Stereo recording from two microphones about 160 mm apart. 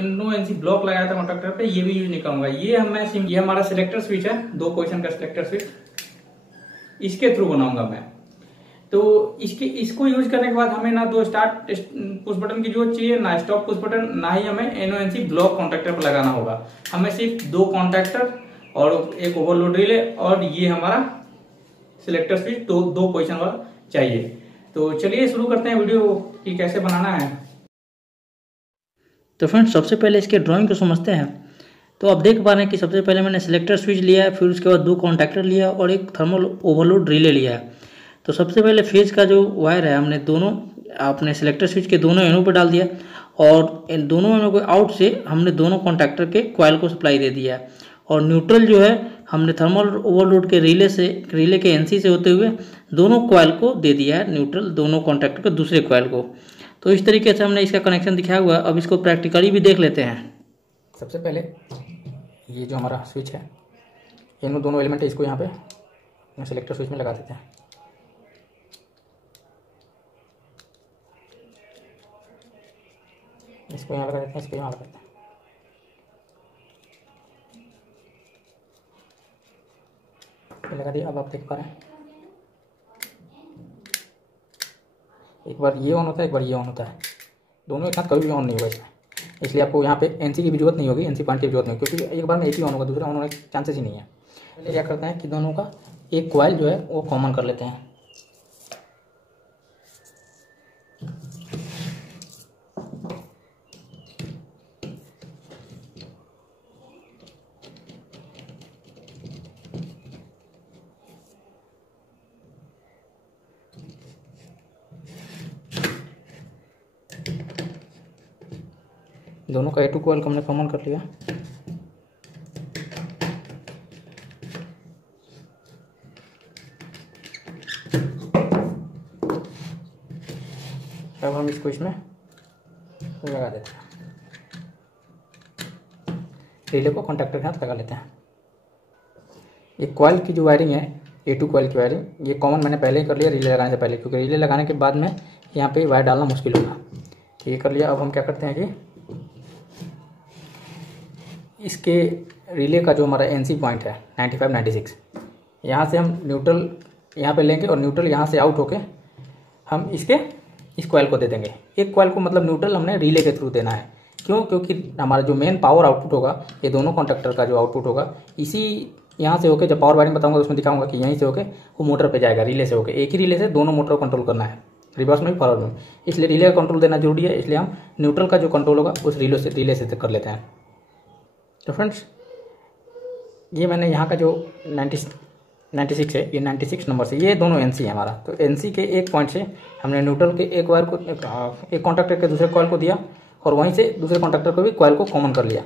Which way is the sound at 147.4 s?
20° left (ahead or behind).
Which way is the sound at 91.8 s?
Centre (ahead or behind).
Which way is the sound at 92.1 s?
20° left (ahead or behind).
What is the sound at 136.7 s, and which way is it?
Speech, 20° left (ahead or behind).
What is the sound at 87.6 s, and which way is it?
Speech, 25° left (ahead or behind).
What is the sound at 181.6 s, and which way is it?
Speech, 20° left (ahead or behind).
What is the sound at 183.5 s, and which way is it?
Speech, 15° left (ahead or behind).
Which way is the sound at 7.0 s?
5° left (ahead or behind).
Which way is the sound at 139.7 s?
20° left (ahead or behind).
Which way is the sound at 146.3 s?
25° left (ahead or behind).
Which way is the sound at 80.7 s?
20° left (ahead or behind).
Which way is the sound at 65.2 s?
20° left (ahead or behind).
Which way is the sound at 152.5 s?
15° left (ahead or behind).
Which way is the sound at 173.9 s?
20° left (ahead or behind).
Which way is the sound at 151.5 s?
10° left (ahead or behind).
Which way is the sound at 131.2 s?
10° left (ahead or behind).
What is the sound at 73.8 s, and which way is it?
Speech, 20° left (ahead or behind).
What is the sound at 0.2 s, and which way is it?
Speech, 5° right (ahead or behind).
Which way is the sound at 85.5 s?
25° left (ahead or behind).